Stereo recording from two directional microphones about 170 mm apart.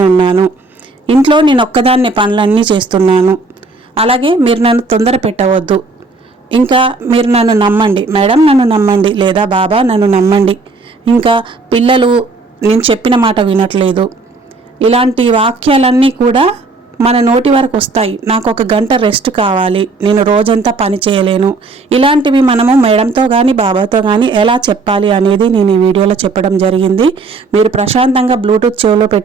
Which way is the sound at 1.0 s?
30° right (ahead or behind).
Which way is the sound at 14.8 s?
35° right (ahead or behind).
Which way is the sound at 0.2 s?
30° right (ahead or behind).